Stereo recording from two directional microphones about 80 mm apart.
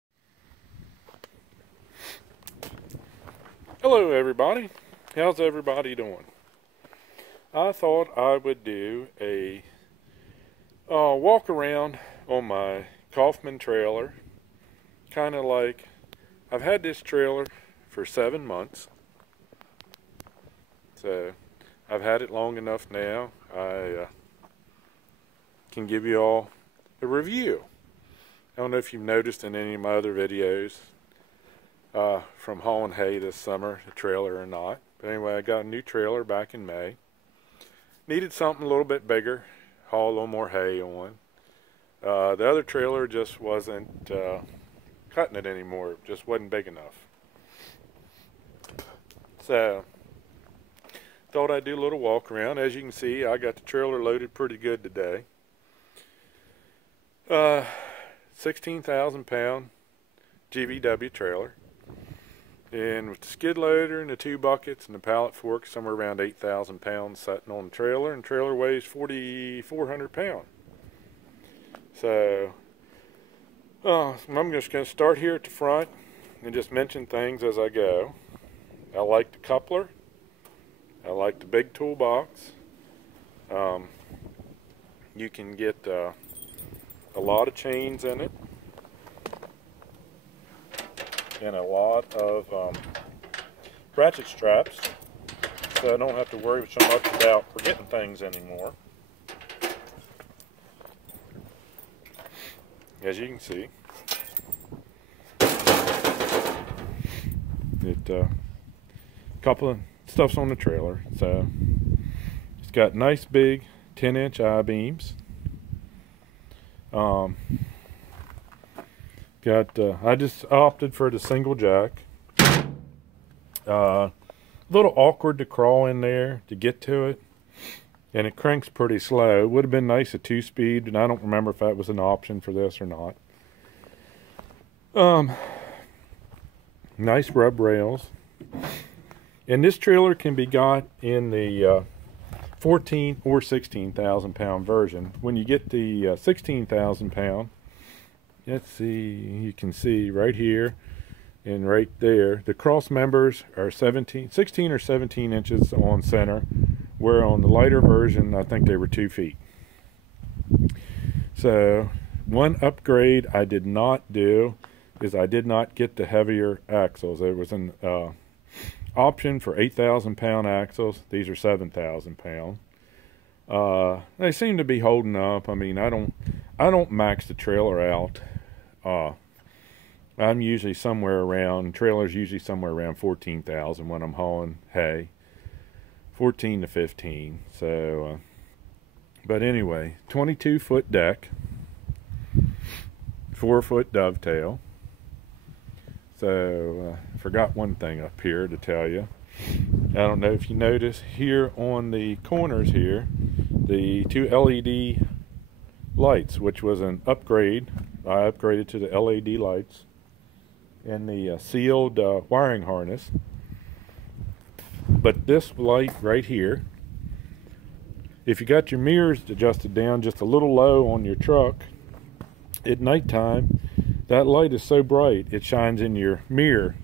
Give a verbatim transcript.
Hello everybody, how's everybody doing? I thought I would do a uh, walk around on my Kaufman trailer, kind of like, I've had this trailer for seven months, so I've had it long enough now, I uh, can give you all a review. I don't know if you've noticed in any of my other videos Uh, from hauling hay this summer, the trailer or not. But anyway, I got a new trailer back in May. Needed something a little bit bigger, haul a little more hay on. Uh, the other trailer just wasn't uh, cutting it anymore, it just wasn't big enough. So, thought I'd do a little walk around. As you can see, I got the trailer loaded pretty good today. Uh, sixteen thousand pound G V W trailer. And with the skid loader and the two buckets and the pallet fork, somewhere around eight thousand pounds sitting on the trailer, and the trailer weighs forty-four hundred pounds. So, uh, I'm just going to start here at the front and just mention things as I go. I like the coupler. I like the big toolbox. Um, you can get uh, a lot of chains in it, and a lot of um, ratchet straps, so I don't have to worry so much about forgetting things anymore. As you can see, it uh, couple of stuff's on the trailer. So it's got nice big ten inch I-beams. Um, Got, uh, I just opted for the single jack. A uh, little awkward to crawl in there to get to it, and it cranks pretty slow. It would have been nice a two-speed, and I don't remember if that was an option for this or not. Um, nice rub rails. And this trailer can be got in the uh, fourteen or sixteen thousand pound version. When you get the uh, sixteen thousand pound, let's see, you can see right here and right there, the cross members are seventeen, sixteen or seventeen inches on center, where on the lighter version, I think they were two feet. So, one upgrade I did not do is I did not get the heavier axles. There was an uh, option for eight thousand pound axles. These are seven thousand pound. Uh, they seem to be holding up. I mean, I don't, I don't max the trailer out. Uh, I'm usually somewhere around, trailer's usually somewhere around fourteen thousand when I'm hauling hay. fourteen to fifteen. So, uh, but anyway, twenty-two foot deck, four foot dovetail. So, I uh, forgot one thing up here to tell you. I don't know if you notice here on the corners here, the two L E D lights, which was an upgrade. I upgraded to the L E D lights and the uh, sealed uh, wiring harness. But this light right here, if you got your mirrors adjusted down just a little low on your truck, at nighttime, that light is so bright it shines in your mirror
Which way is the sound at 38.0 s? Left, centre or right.
Centre.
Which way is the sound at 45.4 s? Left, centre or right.
Centre.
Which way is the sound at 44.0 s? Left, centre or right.
Centre.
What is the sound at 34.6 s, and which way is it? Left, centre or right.
Speech, left.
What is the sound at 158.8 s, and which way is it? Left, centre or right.
Speech, left.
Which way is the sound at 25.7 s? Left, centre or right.
Left.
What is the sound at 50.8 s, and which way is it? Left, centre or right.
Speech, centre.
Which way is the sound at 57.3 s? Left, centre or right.
Left.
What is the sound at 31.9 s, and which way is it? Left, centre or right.
Speech, left.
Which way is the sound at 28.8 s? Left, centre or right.
Left.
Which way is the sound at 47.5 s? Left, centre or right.
Left.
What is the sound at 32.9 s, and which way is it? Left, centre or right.
Speech, left.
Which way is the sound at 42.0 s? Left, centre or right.
Left.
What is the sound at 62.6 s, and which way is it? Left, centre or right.
Speech, left.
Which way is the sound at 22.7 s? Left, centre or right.
Left.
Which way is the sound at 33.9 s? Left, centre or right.
Left.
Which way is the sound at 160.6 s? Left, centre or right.
Centre.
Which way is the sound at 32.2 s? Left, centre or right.
Left.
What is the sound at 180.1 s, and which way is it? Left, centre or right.
Speech, left.